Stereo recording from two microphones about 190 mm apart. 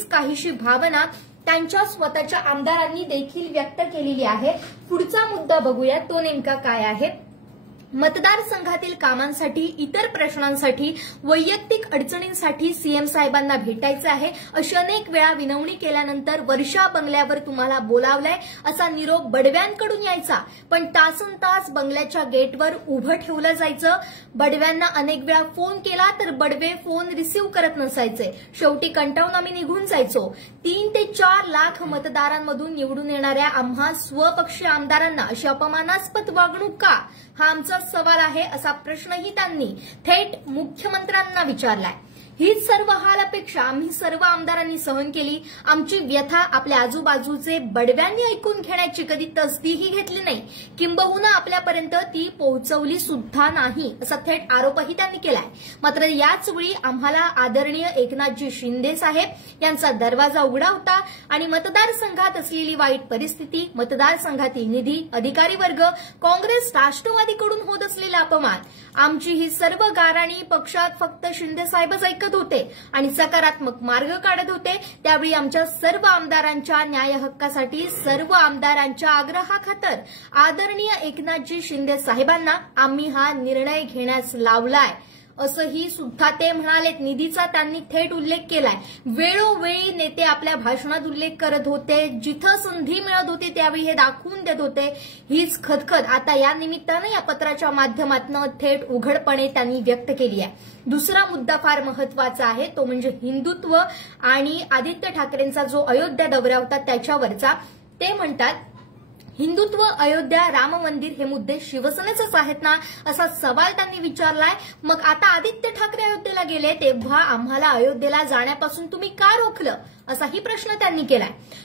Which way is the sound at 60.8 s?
65° right (ahead or behind).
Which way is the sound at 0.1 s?
70° right (ahead or behind).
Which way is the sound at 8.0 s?
60° right (ahead or behind).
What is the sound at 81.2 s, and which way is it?
A woman's voice, 70° right (ahead or behind).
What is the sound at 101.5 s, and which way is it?
A woman's voice, 70° right (ahead or behind).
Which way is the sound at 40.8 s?
65° right (ahead or behind).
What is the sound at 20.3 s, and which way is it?
A woman's voice, 70° right (ahead or behind).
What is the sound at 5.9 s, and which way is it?
A woman's voice, 40° right (ahead or behind).